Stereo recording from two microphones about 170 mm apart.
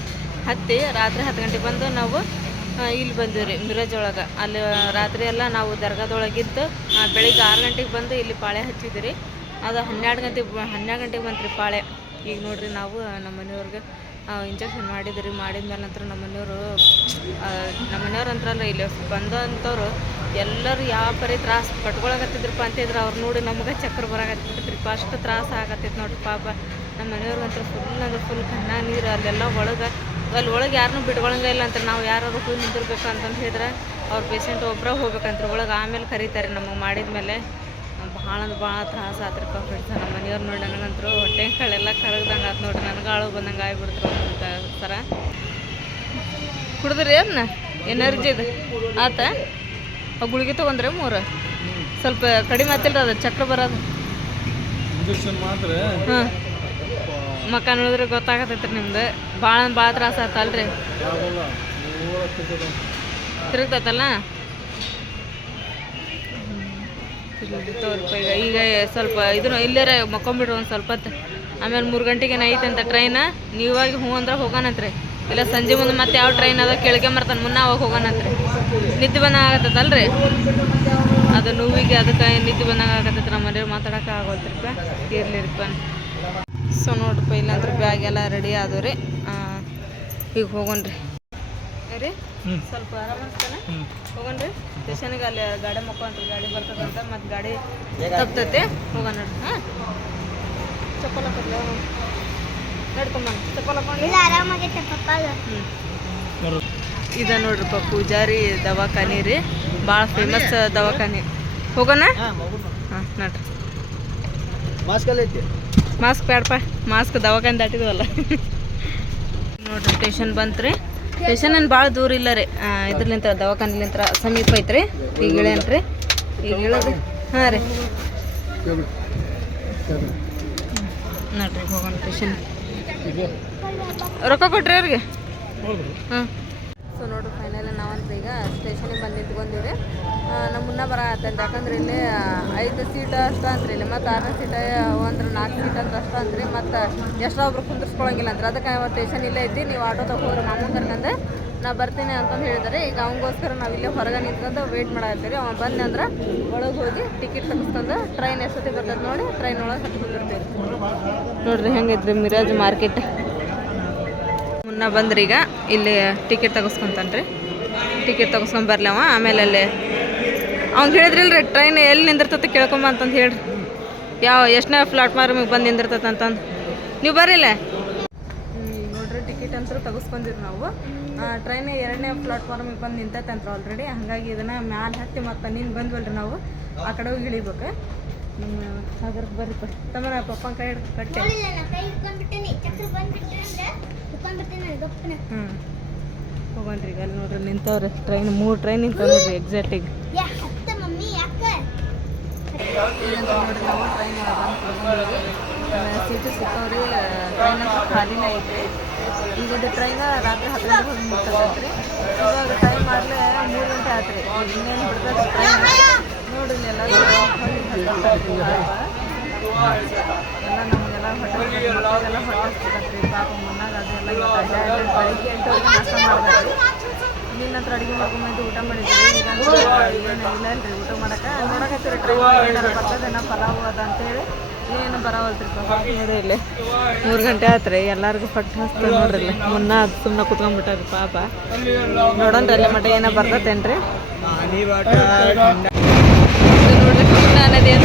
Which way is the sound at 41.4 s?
Centre (ahead or behind).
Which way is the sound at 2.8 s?
5° right (ahead or behind).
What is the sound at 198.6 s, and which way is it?
A woman's voice, 10° right (ahead or behind).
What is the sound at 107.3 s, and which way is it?
Speech, centre (ahead or behind).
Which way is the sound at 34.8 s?
Centre (ahead or behind).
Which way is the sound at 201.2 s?
40° left (ahead or behind).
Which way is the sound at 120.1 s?
5° right (ahead or behind).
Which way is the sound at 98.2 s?
10° left (ahead or behind).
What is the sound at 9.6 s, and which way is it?
Speech, 5° right (ahead or behind).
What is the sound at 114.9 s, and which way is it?
Speech, 50° left (ahead or behind).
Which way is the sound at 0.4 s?
Centre (ahead or behind).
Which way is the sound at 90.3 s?
10° right (ahead or behind).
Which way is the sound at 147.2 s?
15° left (ahead or behind).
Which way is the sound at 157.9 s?
5° left (ahead or behind).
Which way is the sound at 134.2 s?
10° right (ahead or behind).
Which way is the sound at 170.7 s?
15° right (ahead or behind).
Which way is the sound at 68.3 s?
10° right (ahead or behind).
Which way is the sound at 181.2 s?
15° right (ahead or behind).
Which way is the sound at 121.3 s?
20° right (ahead or behind).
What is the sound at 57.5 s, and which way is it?
Speech, 5° right (ahead or behind).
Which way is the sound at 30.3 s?
5° right (ahead or behind).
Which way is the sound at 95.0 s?
10° left (ahead or behind).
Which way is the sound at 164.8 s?
15° right (ahead or behind).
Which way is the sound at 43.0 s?
Centre (ahead or behind).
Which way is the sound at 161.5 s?
10° right (ahead or behind).